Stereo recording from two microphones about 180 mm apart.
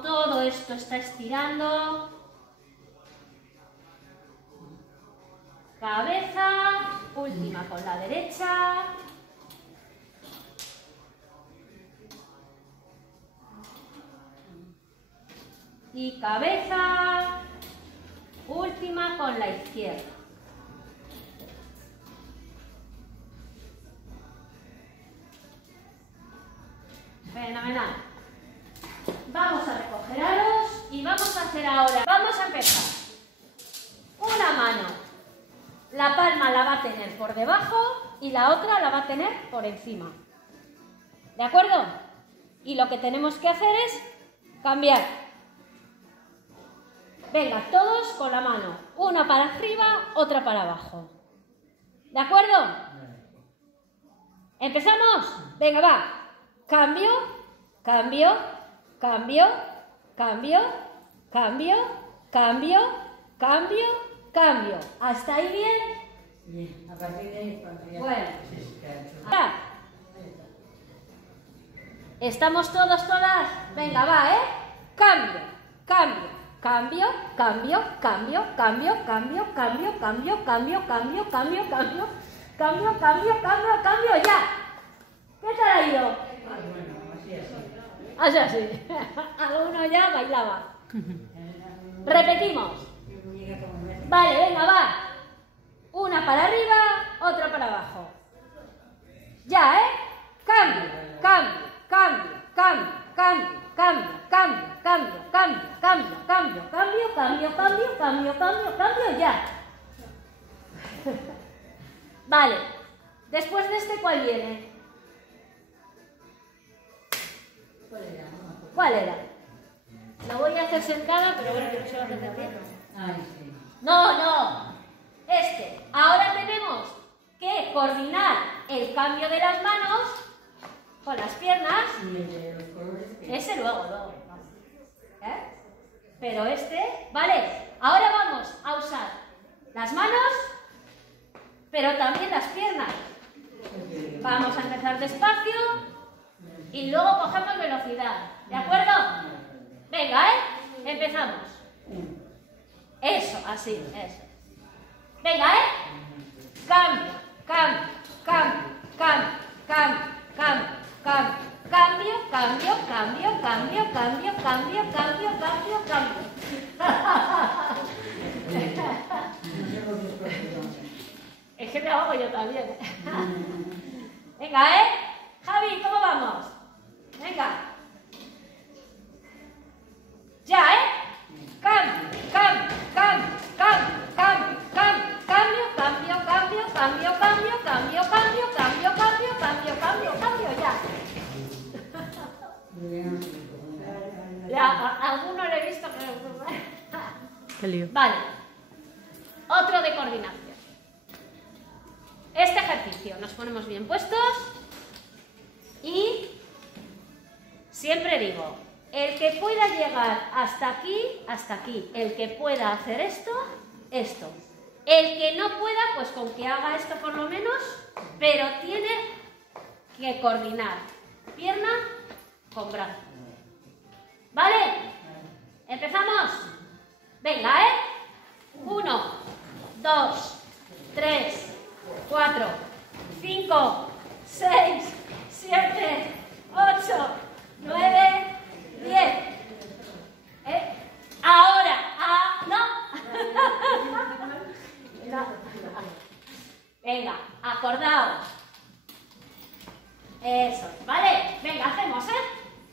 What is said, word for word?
Todo esto está estirando. Cabeza, última con la derecha. Y cabeza, última con la izquierda. Fenomenal. Vamos a recoger aros y vamos a hacer ahora, vamos a empezar. Una mano, la palma la va a tener por debajo y la otra la va a tener por encima. ¿De acuerdo? Y lo que tenemos que hacer es cambiar. Venga, todos con la mano, una para arriba, otra para abajo. ¿De acuerdo? ¿Empezamos? Venga, va. Cambio, cambio, cambio, cambio, cambio, cambio, cambio, cambio. ¿Hasta ahí bien? Bien, a partir de ahí. Bueno. Ahora. ¿Estamos todos, todas? Venga, va, ¿eh? Cambio, cambio, cambio, cambio, cambio, cambio, cambio, cambio, cambio, cambio, cambio, cambio, cambio, cambio, cambio, cambio, cambio, ya. ¿Qué tal ha ido? Así, así. Alguno ya bailaba. Repetimos. Vale, venga, va. Una para arriba, otra para abajo. Ya, ¿eh? Cambio, cambio, cambio, cambio, cambio, cambio, cambio, cambio, cambio, cambio, cambio, cambio, cambio, cambio, cambio, cambio, cambio, ya. Vale. Después de este, ¿cuál viene? ¿Cuál era? Lo voy a hacer sentada, pero bueno, no se va a repetir. No, no. Este. Ahora tenemos que coordinar el cambio de las manos con las piernas. Ese luego, luego. ¿Eh? Pero este, vale. Ahora vamos a usar las manos, pero también las piernas. Vamos a empezar despacio. Y luego cogemos velocidad, ¿de acuerdo? Venga, ¿eh? Empezamos. Eso, así, eso. Venga, ¿eh? Cambio, cambio, cambio, cambio, cambio, cambio, cambio, cambio, cambio, cambio, cambio, cambio, cambio, cambio, cambio. Es que me hago yo también. Venga, ¿eh? Javi, ¿cómo vamos? Venga. Ya, ¿eh? Cambio, cambio, cambio, cambio, cambio, cambio, cambio, cambio, cambio, cambio, cambio, cambio, cambio, cambio, cambio, cambio, cambio, cambio, ya. Ya, a alguno le he visto que... Qué lío. Vale. Otro de coordinación. Este ejercicio, nos ponemos bien puestos. Y siempre digo, el que pueda llegar hasta aquí, hasta aquí. El que pueda hacer esto, esto. El que no pueda, pues con que haga esto por lo menos, pero tiene que coordinar pierna con brazo. ¿Vale? ¿Empezamos? Venga, ¿eh? Uno, dos, tres, cuatro, cinco, seis, siete, ocho, nueve, diez. ¿Eh? Ahora, ah, no. No. Venga, acordaos. Eso, ¿vale? Venga, hacemos, ¿eh?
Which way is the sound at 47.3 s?
30° left (ahead or behind).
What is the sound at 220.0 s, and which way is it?
A woman's voice, centre (ahead or behind).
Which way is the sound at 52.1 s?
30° left (ahead or behind).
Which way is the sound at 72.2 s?
20° left (ahead or behind).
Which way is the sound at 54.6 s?
35° left (ahead or behind).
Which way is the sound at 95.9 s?
20° left (ahead or behind).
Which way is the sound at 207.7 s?
Centre (ahead or behind).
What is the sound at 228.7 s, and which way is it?
A woman's voice, centre (ahead or behind).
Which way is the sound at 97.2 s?
20° left (ahead or behind).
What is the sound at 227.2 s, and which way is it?
A woman's voice, centre (ahead or behind).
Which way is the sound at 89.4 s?
40° left (ahead or behind).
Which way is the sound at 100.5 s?
20° left (ahead or behind).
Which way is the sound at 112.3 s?
15° left (ahead or behind).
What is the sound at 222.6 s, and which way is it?
A woman's voice, 5° right (ahead or behind).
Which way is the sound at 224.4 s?
10° right (ahead or behind).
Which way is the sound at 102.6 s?
15° left (ahead or behind).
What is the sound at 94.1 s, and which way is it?
A woman's voice, 20° left (ahead or behind).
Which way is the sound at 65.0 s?
35° left (ahead or behind).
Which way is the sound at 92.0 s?
20° left (ahead or behind).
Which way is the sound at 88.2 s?
20° left (ahead or behind).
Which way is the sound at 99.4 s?
20° left (ahead or behind).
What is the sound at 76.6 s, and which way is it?
A woman's voice, 20° left (ahead or behind).